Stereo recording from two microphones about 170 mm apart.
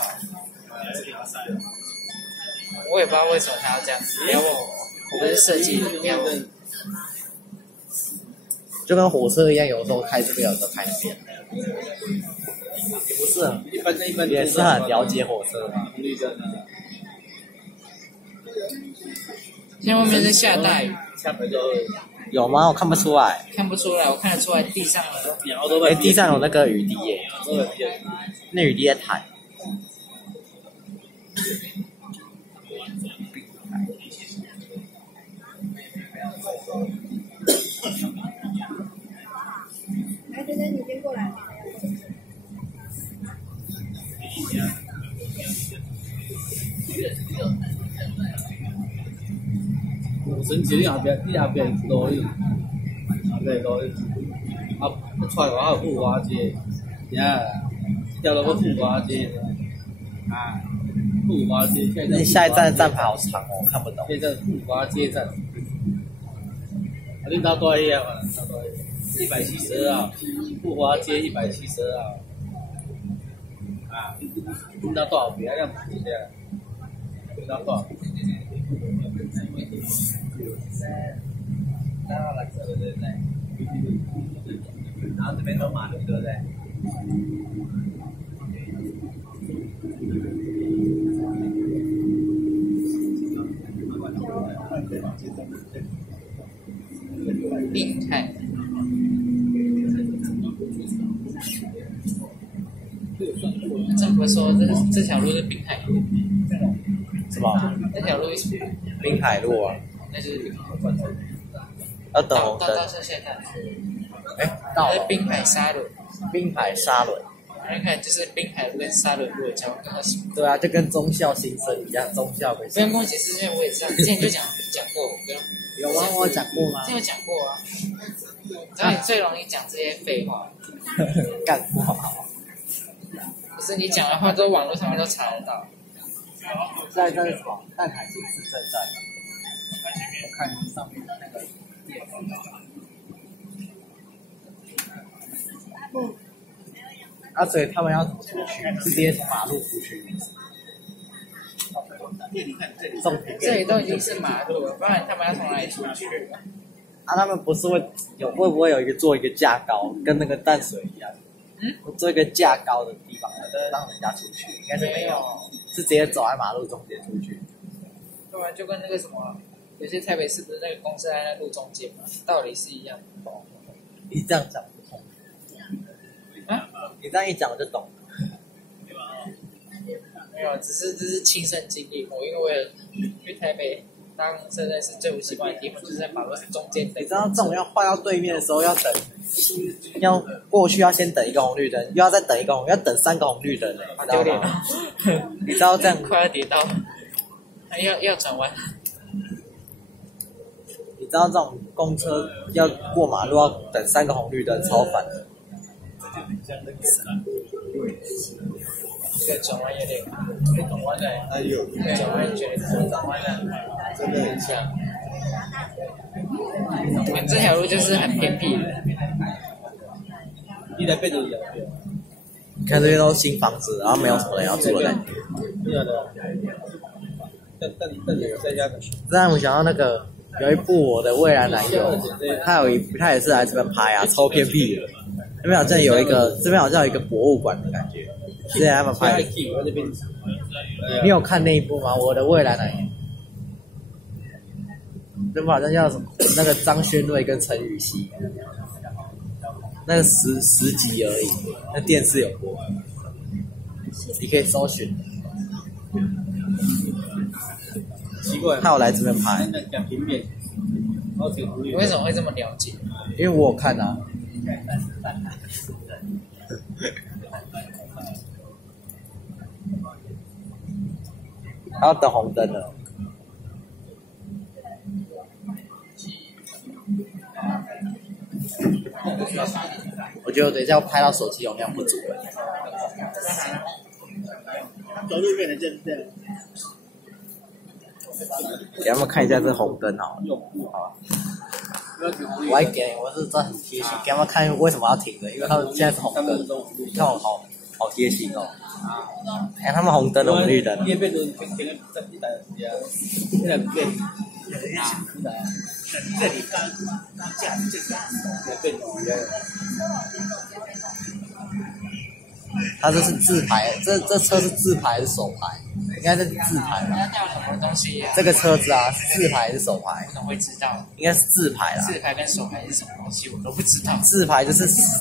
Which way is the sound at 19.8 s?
45° right (ahead or behind).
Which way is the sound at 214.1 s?
40° right (ahead or behind).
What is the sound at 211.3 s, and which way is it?
A man's voice, 40° right (ahead or behind).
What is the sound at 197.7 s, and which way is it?
A man's voice, 50° right (ahead or behind).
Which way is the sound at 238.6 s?
15° right (ahead or behind).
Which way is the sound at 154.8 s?
45° right (ahead or behind).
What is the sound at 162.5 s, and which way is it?
Speech, 15° right (ahead or behind).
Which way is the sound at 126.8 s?
40° right (ahead or behind).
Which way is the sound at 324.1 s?
15° right (ahead or behind).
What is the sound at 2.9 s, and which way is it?
Speech, 45° right (ahead or behind).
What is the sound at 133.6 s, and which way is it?
Speech, 40° right (ahead or behind).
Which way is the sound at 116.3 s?
15° right (ahead or behind).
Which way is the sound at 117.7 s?
45° right (ahead or behind).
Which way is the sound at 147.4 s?
10° right (ahead or behind).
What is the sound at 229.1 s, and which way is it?
Speech, 20° right (ahead or behind).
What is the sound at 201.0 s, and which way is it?
Speech, 15° right (ahead or behind).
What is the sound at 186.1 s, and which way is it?
A man's voice, 45° right (ahead or behind).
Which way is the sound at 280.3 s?
15° right (ahead or behind).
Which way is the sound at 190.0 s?
15° right (ahead or behind).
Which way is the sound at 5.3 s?
45° right (ahead or behind).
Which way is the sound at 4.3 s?
60° right (ahead or behind).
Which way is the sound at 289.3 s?
15° left (ahead or behind).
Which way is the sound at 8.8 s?
15° right (ahead or behind).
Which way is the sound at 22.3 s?
5° right (ahead or behind).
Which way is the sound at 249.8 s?
15° right (ahead or behind).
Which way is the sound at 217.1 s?
50° right (ahead or behind).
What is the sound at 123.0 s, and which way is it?
Speech, 35° right (ahead or behind).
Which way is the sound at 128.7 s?
40° right (ahead or behind).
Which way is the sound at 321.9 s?
45° right (ahead or behind).